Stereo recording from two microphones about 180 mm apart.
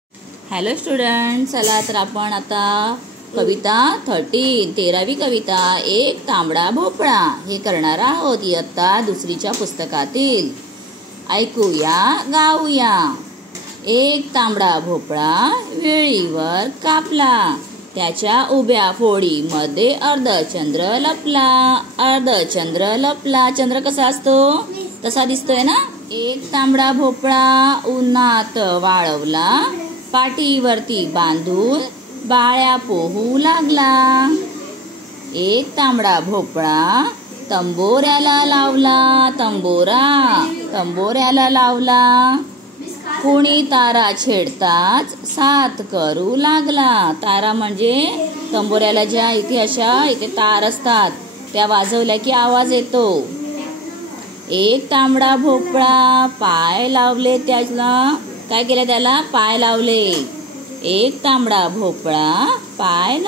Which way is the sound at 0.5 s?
5° right (ahead or behind).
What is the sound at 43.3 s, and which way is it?
Female singing, 25° right (ahead or behind).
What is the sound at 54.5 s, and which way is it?
Female singing, 25° right (ahead or behind).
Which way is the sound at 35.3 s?
25° right (ahead or behind).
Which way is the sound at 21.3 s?
30° right (ahead or behind).